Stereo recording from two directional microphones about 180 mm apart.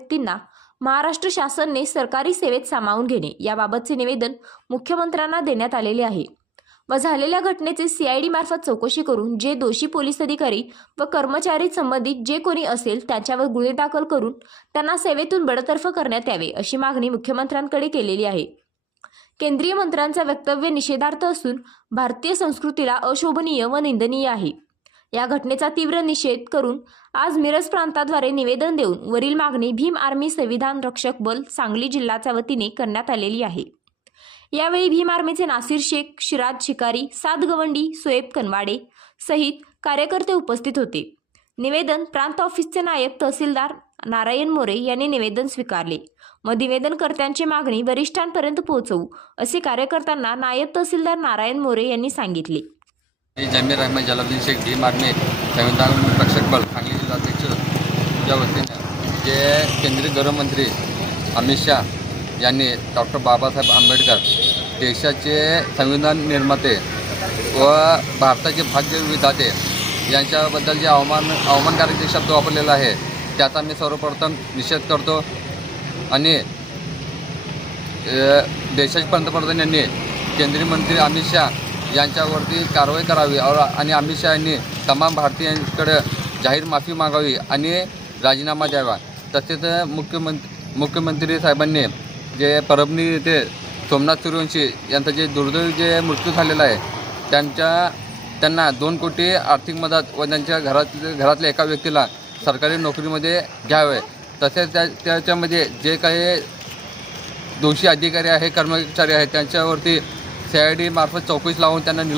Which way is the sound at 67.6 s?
Centre (ahead or behind).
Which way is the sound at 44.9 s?
35° right (ahead or behind).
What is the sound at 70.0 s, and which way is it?
Speech, centre (ahead or behind).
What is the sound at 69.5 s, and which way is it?
Vehicle, 25° right (ahead or behind).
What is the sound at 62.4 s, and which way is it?
Speech, centre (ahead or behind).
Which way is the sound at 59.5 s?
35° right (ahead or behind).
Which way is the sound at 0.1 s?
20° right (ahead or behind).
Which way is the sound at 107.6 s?
Centre (ahead or behind).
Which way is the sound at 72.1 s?
Centre (ahead or behind).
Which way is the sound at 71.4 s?
25° right (ahead or behind).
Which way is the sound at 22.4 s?
25° right (ahead or behind).